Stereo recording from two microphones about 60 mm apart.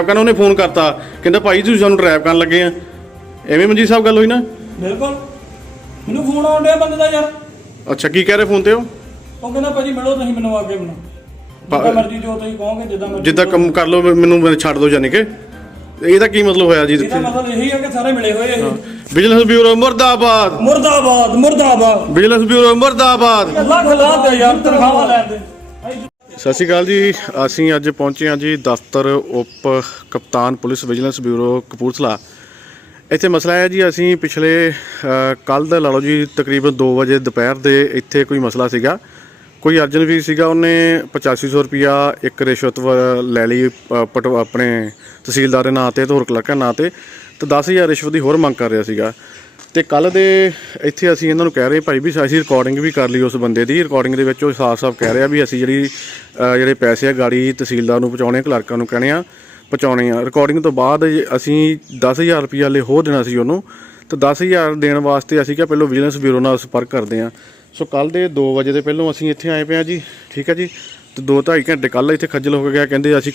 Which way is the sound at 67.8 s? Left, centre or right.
Right.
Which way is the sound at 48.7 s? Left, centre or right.
Right.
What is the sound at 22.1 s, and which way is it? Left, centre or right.
Speech, right.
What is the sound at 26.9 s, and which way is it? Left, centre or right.
Speech, centre.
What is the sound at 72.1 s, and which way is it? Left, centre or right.
Speech, centre.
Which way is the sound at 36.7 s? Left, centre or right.
Right.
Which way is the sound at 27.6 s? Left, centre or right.
Right.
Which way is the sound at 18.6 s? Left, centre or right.
Centre.